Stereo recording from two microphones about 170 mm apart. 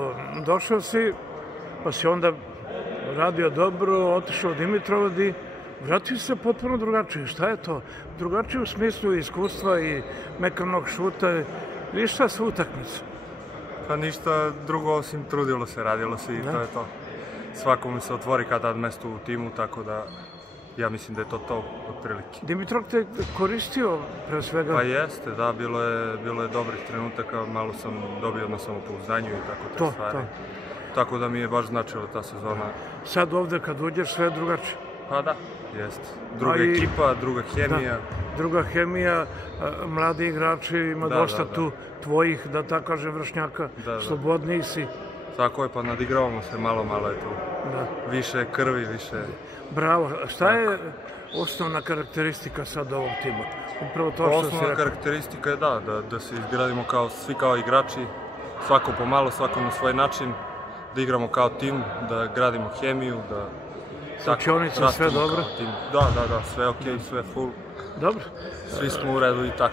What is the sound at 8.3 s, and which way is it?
A man's voice, 10° right (ahead or behind).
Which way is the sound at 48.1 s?
Centre (ahead or behind).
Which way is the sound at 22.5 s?
15° right (ahead or behind).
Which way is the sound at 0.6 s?
25° right (ahead or behind).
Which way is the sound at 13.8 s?
5° right (ahead or behind).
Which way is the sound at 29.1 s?
5° right (ahead or behind).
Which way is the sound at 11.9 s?
20° right (ahead or behind).